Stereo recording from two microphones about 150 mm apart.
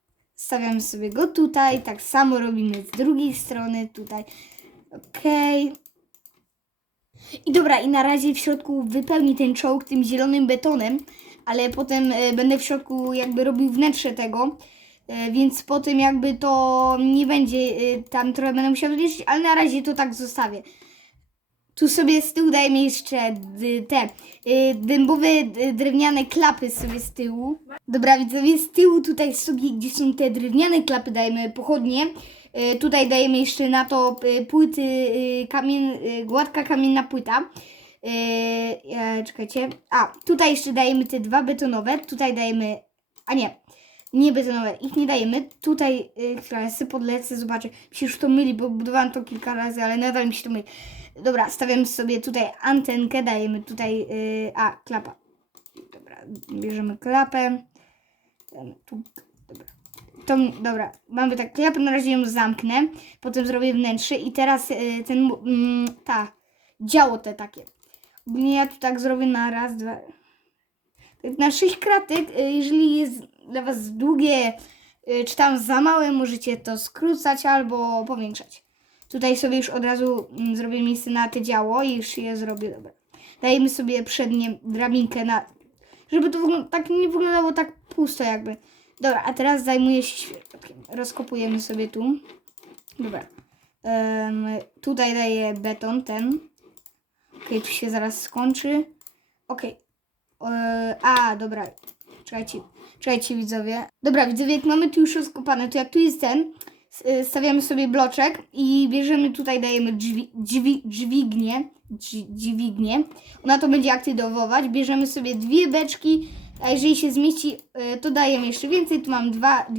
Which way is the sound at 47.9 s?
55° right (ahead or behind).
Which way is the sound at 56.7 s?
45° right (ahead or behind).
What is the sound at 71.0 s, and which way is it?
Speech, 40° right (ahead or behind).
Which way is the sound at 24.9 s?
45° right (ahead or behind).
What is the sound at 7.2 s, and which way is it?
Speech, 30° right (ahead or behind).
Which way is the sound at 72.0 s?
35° right (ahead or behind).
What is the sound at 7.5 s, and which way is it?
Speech, 45° right (ahead or behind).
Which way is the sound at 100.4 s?
45° right (ahead or behind).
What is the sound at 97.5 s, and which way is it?
A woman's voice, 40° right (ahead or behind).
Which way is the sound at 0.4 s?
40° right (ahead or behind).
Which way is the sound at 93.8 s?
40° right (ahead or behind).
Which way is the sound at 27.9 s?
25° right (ahead or behind).